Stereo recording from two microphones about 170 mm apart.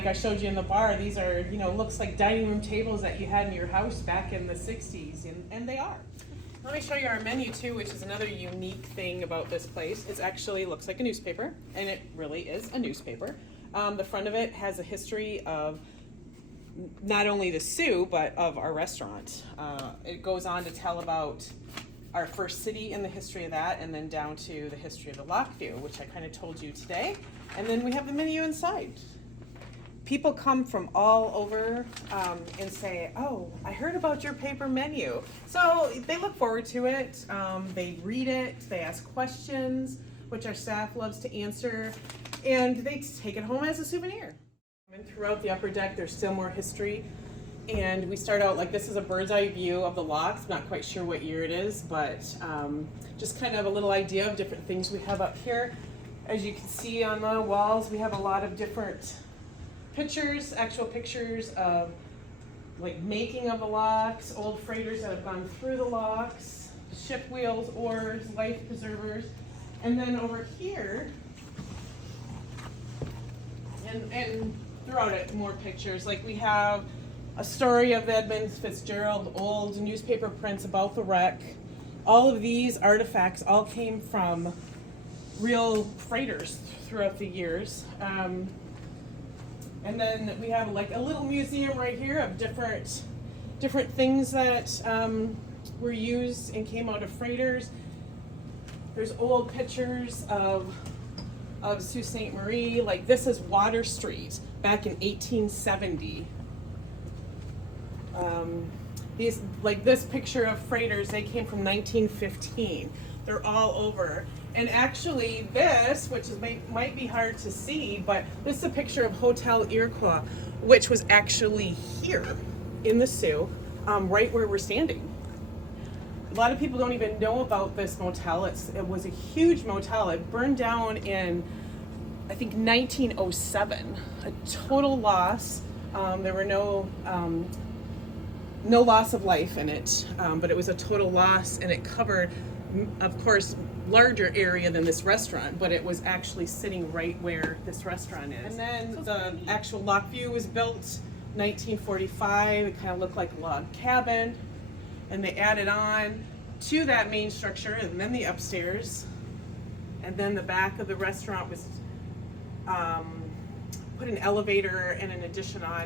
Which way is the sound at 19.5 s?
30° left (ahead or behind).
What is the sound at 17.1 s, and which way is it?
Speech, 75° left (ahead or behind).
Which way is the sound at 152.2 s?
25° left (ahead or behind).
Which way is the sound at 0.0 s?
30° right (ahead or behind).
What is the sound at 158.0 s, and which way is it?
Speech, 40° left (ahead or behind).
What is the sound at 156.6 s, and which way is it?
A woman's voice, 75° left (ahead or behind).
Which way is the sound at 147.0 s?
5° right (ahead or behind).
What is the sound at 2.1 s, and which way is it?
A woman's voice, 70° right (ahead or behind).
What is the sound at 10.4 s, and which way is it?
Speech, 30° left (ahead or behind).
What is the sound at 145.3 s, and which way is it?
Speech, 30° right (ahead or behind).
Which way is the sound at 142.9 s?
60° right (ahead or behind).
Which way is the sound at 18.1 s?
45° left (ahead or behind).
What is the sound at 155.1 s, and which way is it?
Speech, 45° left (ahead or behind).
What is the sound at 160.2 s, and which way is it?
Speech, 10° left (ahead or behind).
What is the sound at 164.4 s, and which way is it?
Speech, 85° left.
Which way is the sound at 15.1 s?
40° left (ahead or behind).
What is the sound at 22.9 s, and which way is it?
Speech, 30° left (ahead or behind).